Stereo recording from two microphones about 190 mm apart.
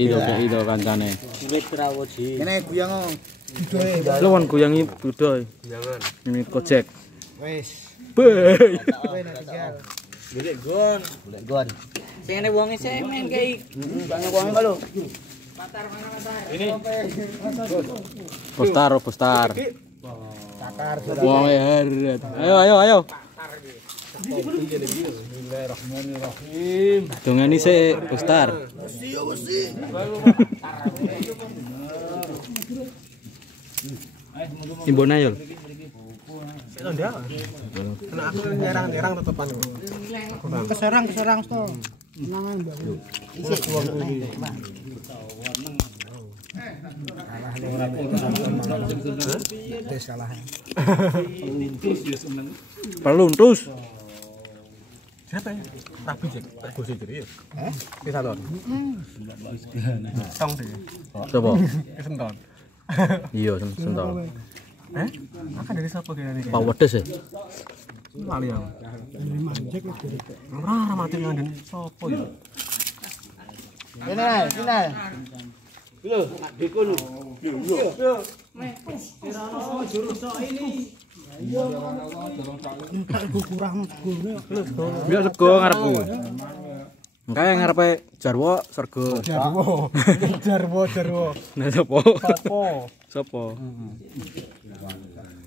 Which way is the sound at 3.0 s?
50° right (ahead or behind).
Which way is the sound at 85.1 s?
10° left (ahead or behind).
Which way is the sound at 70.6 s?
10° right (ahead or behind).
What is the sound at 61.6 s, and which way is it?
Speech, centre (ahead or behind).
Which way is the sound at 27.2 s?
35° left (ahead or behind).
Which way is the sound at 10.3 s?
55° left (ahead or behind).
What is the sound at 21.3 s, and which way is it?
Speech, 30° left (ahead or behind).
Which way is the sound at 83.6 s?
40° right (ahead or behind).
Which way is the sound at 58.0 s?
15° left (ahead or behind).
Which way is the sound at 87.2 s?
15° left (ahead or behind).